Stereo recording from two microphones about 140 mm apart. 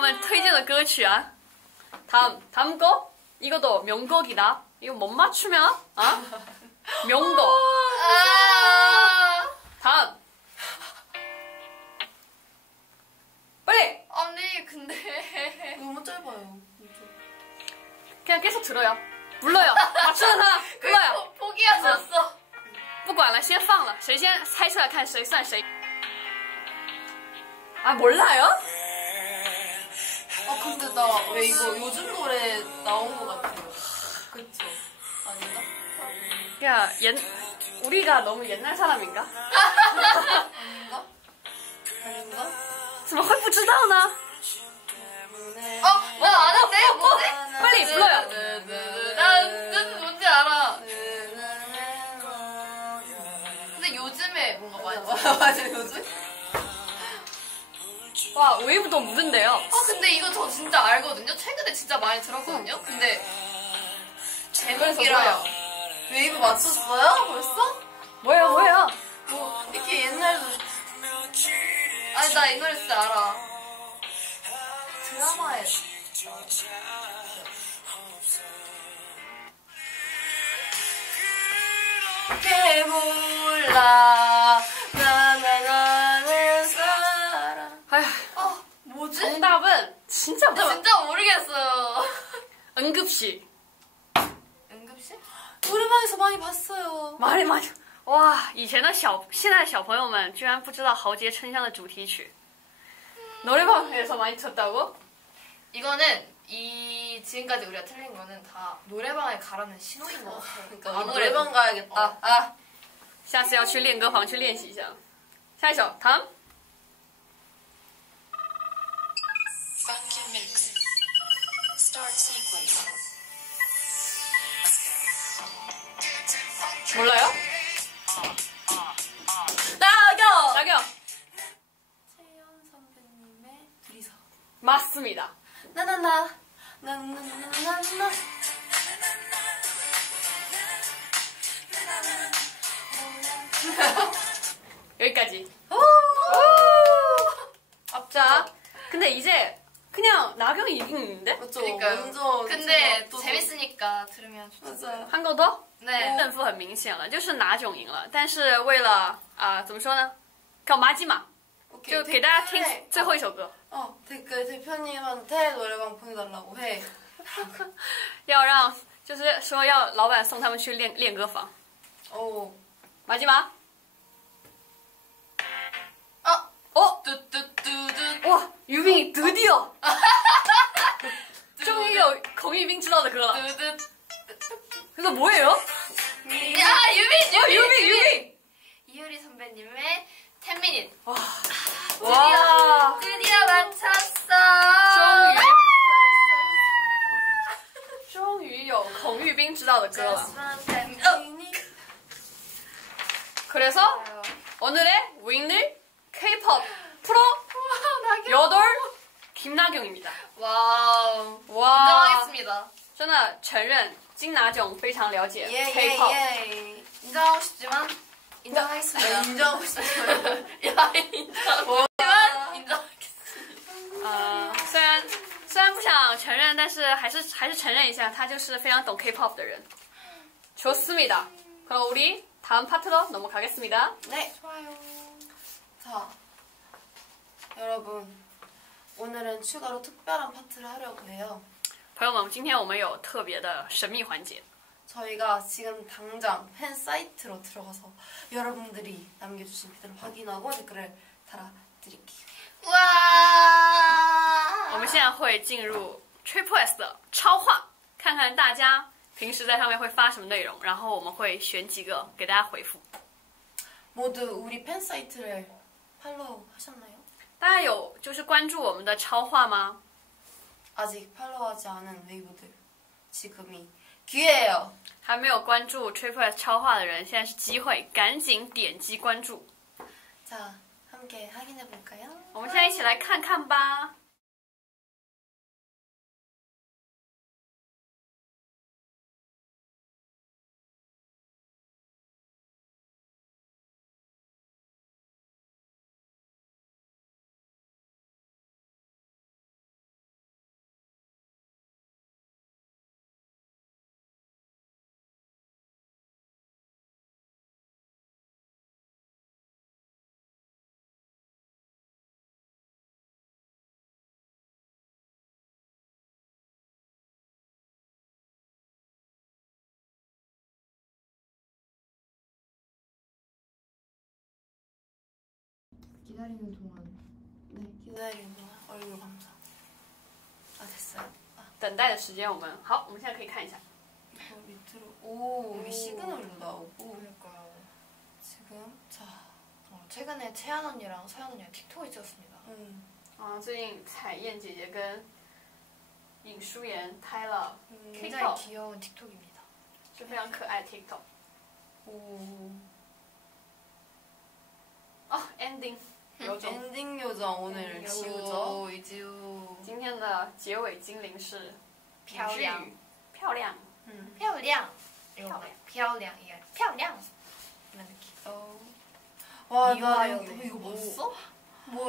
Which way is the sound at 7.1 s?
20° right (ahead or behind).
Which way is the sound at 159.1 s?
15° left (ahead or behind).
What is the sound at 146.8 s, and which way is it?
Dog, centre (ahead or behind).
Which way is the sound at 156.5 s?
15° left (ahead or behind).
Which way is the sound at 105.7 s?
5° right (ahead or behind).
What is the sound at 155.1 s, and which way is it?
A woman's voice, 15° right (ahead or behind).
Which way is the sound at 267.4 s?
15° left (ahead or behind).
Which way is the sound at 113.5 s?
20° right (ahead or behind).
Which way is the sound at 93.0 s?
20° right (ahead or behind).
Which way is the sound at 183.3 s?
Centre (ahead or behind).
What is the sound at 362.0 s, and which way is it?
Speech, centre (ahead or behind).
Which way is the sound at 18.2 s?
20° right (ahead or behind).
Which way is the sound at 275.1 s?
15° left (ahead or behind).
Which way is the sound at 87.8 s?
20° right (ahead or behind).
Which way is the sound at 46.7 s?
Centre (ahead or behind).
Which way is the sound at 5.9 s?
Centre (ahead or behind).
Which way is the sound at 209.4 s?
15° left (ahead or behind).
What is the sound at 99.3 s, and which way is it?
Speech, 15° left (ahead or behind).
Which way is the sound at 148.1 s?
20° right (ahead or behind).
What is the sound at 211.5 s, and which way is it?
A woman's voice, 20° right (ahead or behind).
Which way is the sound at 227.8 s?
20° right (ahead or behind).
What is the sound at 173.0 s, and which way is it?
A woman's voice, 20° right (ahead or behind).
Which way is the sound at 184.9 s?
20° right (ahead or behind).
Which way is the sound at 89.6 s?
20° right (ahead or behind).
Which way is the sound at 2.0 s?
20° right (ahead or behind).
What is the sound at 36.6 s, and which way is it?
Speech, 15° right (ahead or behind).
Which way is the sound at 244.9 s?
Centre (ahead or behind).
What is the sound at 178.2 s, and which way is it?
A woman's voice, 20° right (ahead or behind).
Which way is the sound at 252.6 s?
Centre (ahead or behind).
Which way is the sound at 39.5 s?
Centre (ahead or behind).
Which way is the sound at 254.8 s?
10° left (ahead or behind).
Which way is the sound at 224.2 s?
20° right (ahead or behind).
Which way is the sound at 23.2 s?
20° right (ahead or behind).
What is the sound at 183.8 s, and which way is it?
Music, centre (ahead or behind).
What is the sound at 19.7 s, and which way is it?
A woman's voice, centre (ahead or behind).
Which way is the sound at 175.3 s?
20° right (ahead or behind).